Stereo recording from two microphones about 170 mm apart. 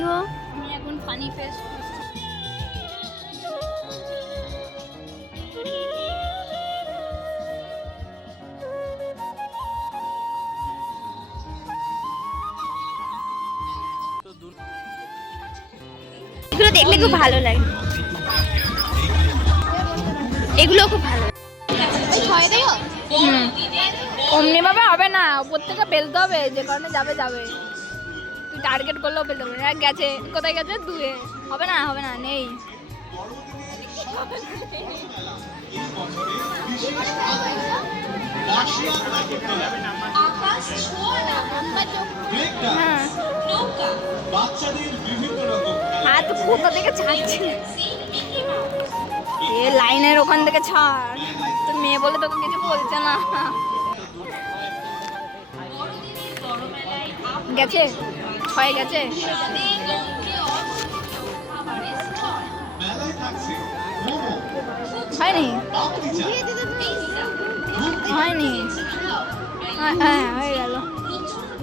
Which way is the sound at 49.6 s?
45° left (ahead or behind).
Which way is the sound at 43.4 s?
35° right (ahead or behind).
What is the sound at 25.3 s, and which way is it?
Speech, 30° right (ahead or behind).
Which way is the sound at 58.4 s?
5° left (ahead or behind).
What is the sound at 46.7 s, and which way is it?
A woman's voice, 50° left (ahead or behind).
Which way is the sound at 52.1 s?
Centre (ahead or behind).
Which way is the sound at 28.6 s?
5° left (ahead or behind).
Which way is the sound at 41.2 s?
20° right (ahead or behind).